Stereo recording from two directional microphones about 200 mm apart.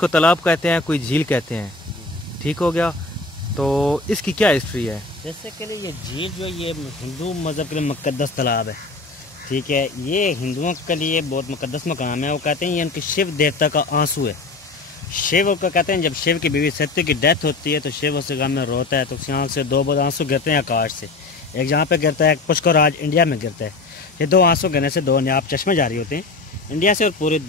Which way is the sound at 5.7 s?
20° left (ahead or behind).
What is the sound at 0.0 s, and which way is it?
Speech, 5° left (ahead or behind).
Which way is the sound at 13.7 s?
45° left (ahead or behind).